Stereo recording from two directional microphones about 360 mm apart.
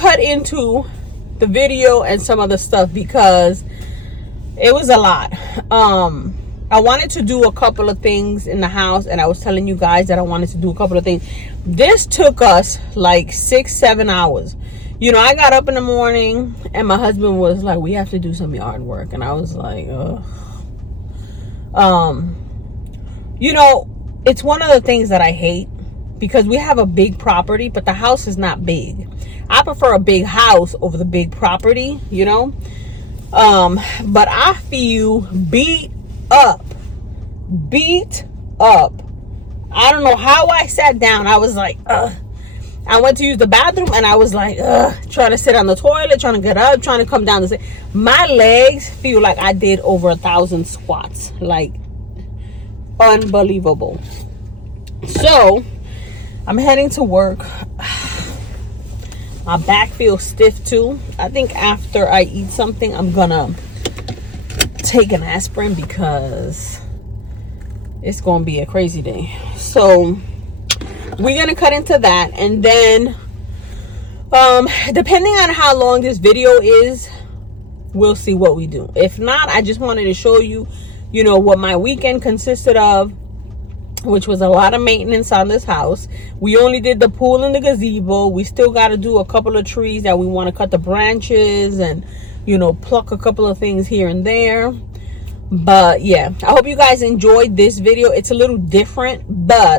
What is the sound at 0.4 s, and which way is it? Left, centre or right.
Speech, centre.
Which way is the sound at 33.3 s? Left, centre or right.
Centre.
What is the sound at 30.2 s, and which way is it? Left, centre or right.
Speech, centre.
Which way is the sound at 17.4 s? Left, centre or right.
Centre.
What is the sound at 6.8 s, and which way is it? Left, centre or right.
Speech, centre.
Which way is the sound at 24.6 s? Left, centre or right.
Centre.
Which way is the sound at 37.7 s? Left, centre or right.
Centre.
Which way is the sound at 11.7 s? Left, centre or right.
Centre.